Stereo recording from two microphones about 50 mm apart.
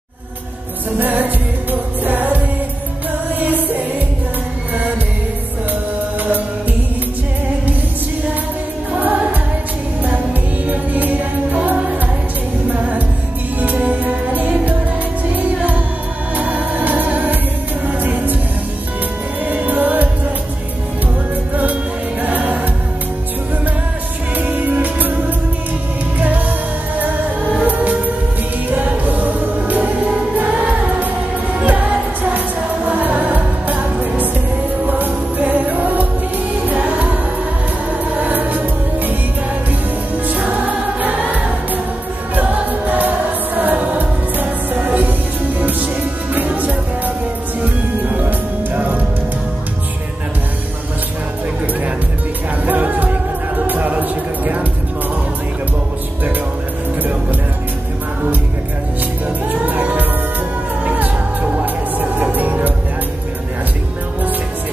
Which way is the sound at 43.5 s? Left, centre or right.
Right.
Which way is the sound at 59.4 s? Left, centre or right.
Right.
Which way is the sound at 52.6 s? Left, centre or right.
Right.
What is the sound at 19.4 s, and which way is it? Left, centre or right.
Music, right.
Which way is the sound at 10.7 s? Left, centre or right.
Right.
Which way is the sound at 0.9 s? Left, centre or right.
Right.